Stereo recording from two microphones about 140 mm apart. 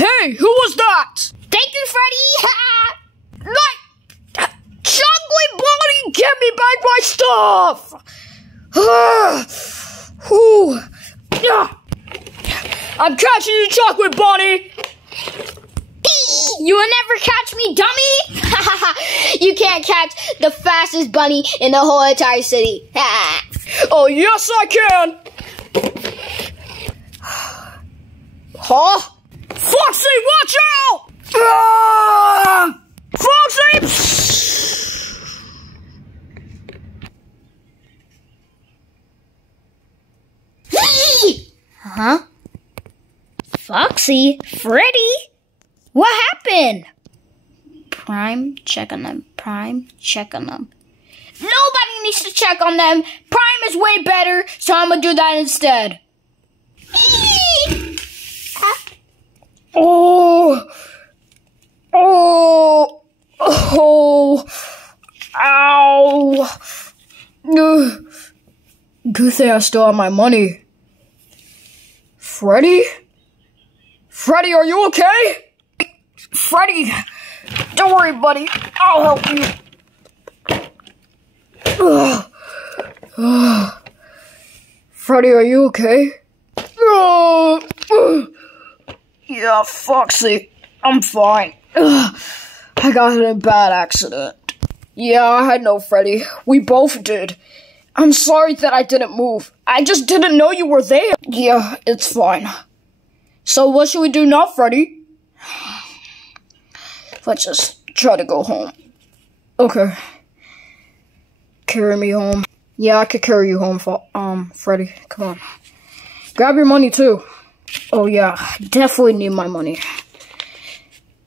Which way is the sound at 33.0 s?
15° left (ahead or behind).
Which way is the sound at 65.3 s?
15° right (ahead or behind).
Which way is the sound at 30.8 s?
10° left (ahead or behind).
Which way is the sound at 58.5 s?
25° right (ahead or behind).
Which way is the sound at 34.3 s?
65° left (ahead or behind).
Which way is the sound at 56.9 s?
20° right (ahead or behind).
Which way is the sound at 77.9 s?
15° right (ahead or behind).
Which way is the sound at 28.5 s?
15° left (ahead or behind).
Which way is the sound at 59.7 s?
10° right (ahead or behind).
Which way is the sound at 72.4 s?
10° right (ahead or behind).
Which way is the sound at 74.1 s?
5° right (ahead or behind).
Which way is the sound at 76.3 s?
15° right (ahead or behind).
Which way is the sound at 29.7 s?
15° right (ahead or behind).